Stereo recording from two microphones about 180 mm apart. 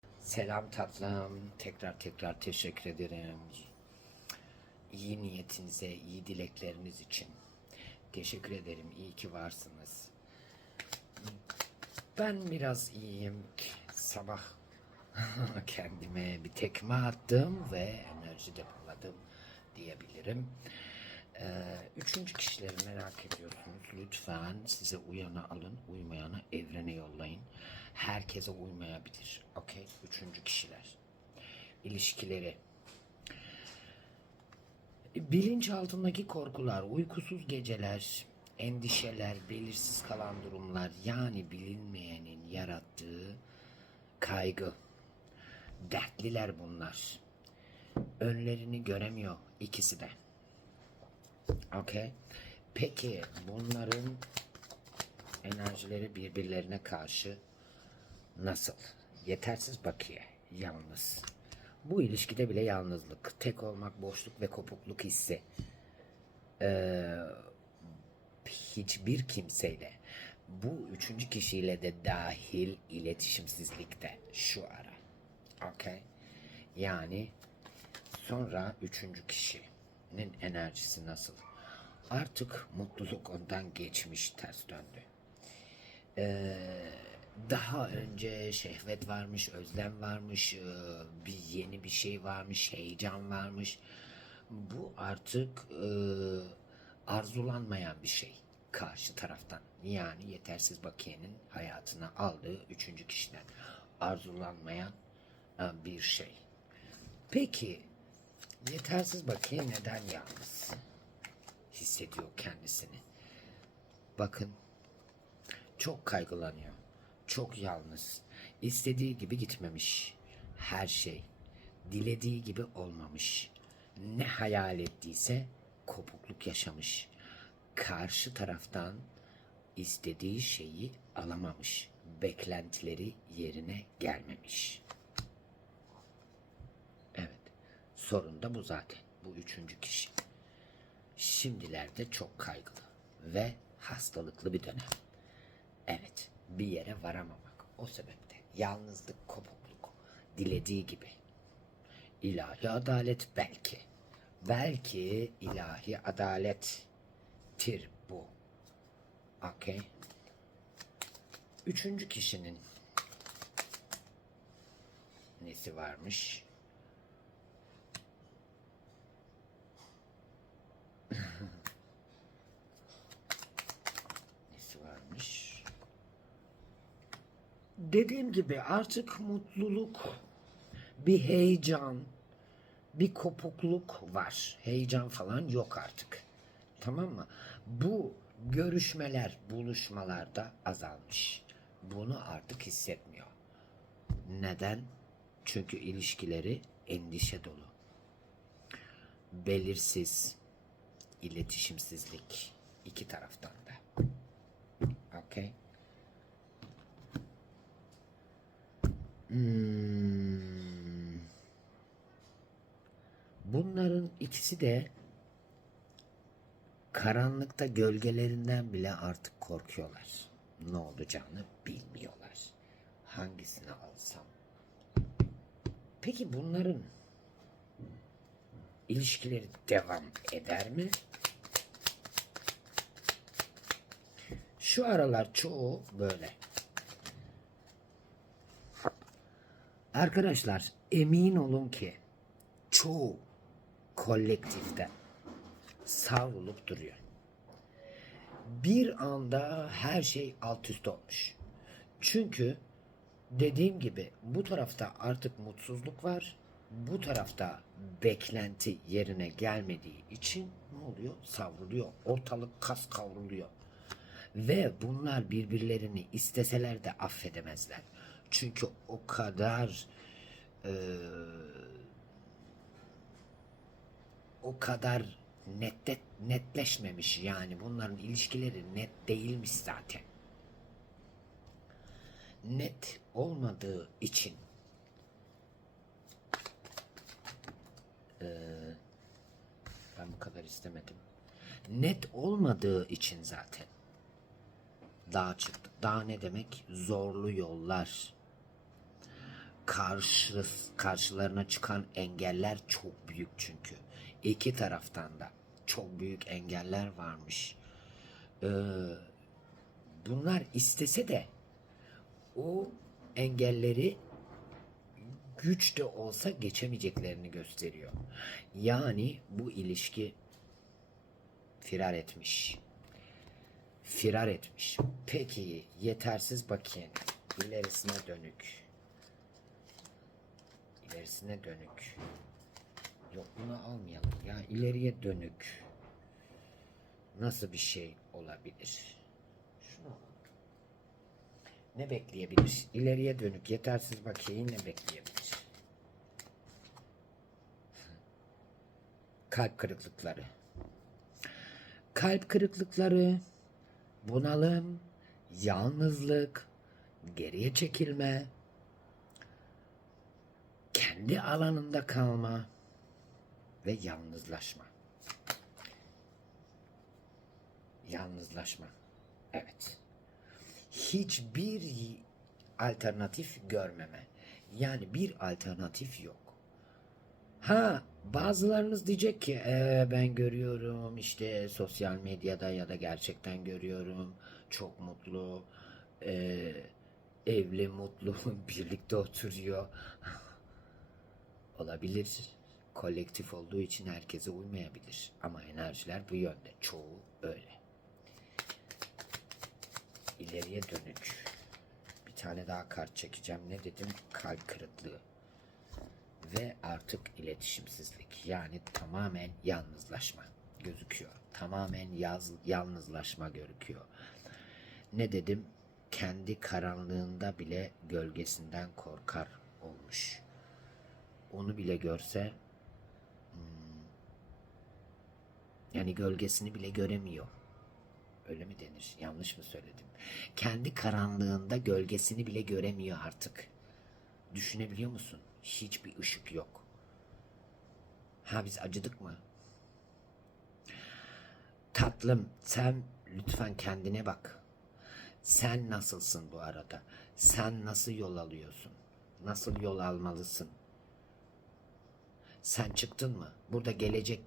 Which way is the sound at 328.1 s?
10° left (ahead or behind).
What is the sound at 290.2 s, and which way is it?
Speech, 5° left (ahead or behind).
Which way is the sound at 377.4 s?
10° left (ahead or behind).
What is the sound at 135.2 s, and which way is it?
Computer keyboard, 15° right (ahead or behind).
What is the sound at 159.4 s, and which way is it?
Speech, 5° left (ahead or behind).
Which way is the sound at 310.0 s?
5° left (ahead or behind).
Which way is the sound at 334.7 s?
10° left (ahead or behind).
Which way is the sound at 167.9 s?
15° right (ahead or behind).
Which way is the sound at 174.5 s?
5° left (ahead or behind).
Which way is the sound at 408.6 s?
15° right (ahead or behind).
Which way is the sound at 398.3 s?
10° right (ahead or behind).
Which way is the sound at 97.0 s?
10° left (ahead or behind).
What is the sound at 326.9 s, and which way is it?
Shuffling cards, 5° right (ahead or behind).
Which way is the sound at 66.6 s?
10° left (ahead or behind).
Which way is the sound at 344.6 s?
5° right (ahead or behind).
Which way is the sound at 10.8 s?
5° right (ahead or behind).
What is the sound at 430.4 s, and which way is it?
Speech, 5° left (ahead or behind).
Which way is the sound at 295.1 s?
5° left (ahead or behind).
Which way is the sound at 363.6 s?
10° left (ahead or behind).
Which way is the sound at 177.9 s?
10° left (ahead or behind).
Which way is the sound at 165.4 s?
5° left (ahead or behind).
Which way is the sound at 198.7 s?
5° left (ahead or behind).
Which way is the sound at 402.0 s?
5° left (ahead or behind).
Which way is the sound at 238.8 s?
20° right (ahead or behind).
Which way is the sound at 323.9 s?
10° left (ahead or behind).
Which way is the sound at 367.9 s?
10° left (ahead or behind).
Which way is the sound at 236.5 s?
5° right (ahead or behind).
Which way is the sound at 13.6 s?
5° left (ahead or behind).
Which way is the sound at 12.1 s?
10° left (ahead or behind).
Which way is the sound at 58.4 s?
5° left (ahead or behind).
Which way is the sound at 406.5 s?
5° left (ahead or behind).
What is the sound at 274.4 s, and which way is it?
Speech, 5° left (ahead or behind).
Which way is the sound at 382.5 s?
10° left (ahead or behind).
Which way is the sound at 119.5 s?
10° left (ahead or behind).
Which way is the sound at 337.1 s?
10° left (ahead or behind).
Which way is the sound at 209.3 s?
15° left (ahead or behind).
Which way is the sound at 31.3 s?
10° left (ahead or behind).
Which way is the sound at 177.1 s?
15° right (ahead or behind).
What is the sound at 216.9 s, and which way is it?
Speech, 10° left (ahead or behind).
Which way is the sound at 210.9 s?
15° left (ahead or behind).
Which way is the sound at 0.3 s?
5° left (ahead or behind).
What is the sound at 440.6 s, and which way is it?
Gasp, 5° left (ahead or behind).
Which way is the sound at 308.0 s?
Centre (ahead or behind).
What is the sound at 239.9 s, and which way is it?
Speech, 15° left (ahead or behind).